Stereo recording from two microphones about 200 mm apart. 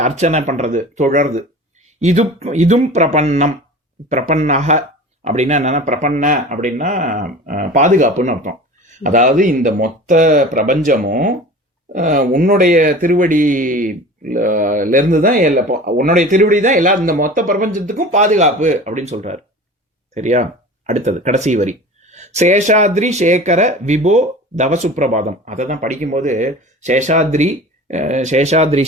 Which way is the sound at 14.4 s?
40° right (ahead or behind).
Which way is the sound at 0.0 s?
35° right (ahead or behind).